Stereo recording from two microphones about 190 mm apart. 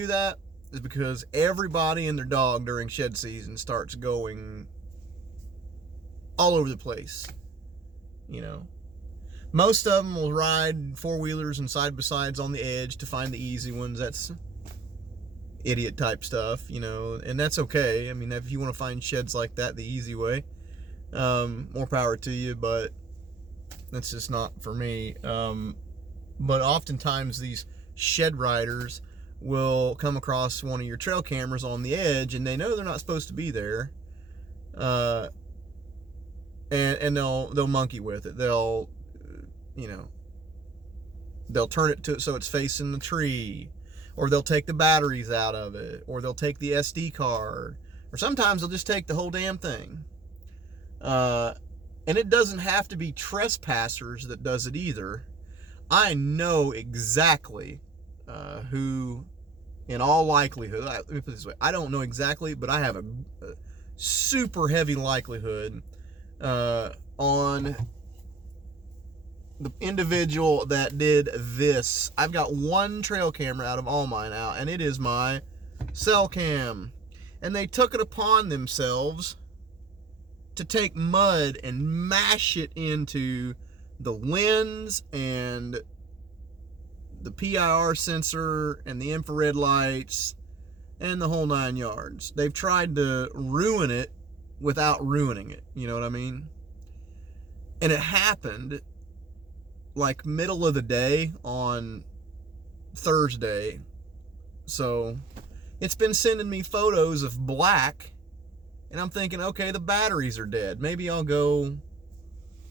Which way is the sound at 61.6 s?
10° right (ahead or behind).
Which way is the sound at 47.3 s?
25° right (ahead or behind).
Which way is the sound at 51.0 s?
10° right (ahead or behind).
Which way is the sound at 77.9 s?
20° right (ahead or behind).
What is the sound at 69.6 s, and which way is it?
A man's voice, 5° right (ahead or behind).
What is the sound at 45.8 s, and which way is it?
A man's voice, 15° right (ahead or behind).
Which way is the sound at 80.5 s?
25° right (ahead or behind).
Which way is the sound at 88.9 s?
15° right (ahead or behind).